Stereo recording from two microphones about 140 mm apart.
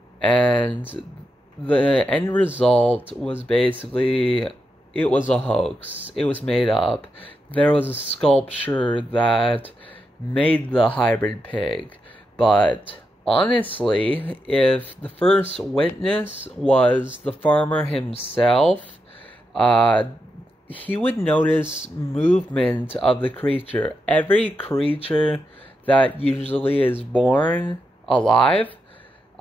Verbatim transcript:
And the end result was basically, it was a hoax. It was made up. There was a sculpture that made the hybrid pig. But honestly, if the first witness was the farmer himself, uh, he would notice movement of the creature. Every creature that usually is born alive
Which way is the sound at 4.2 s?
5° left (ahead or behind).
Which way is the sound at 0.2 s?
10° left (ahead or behind).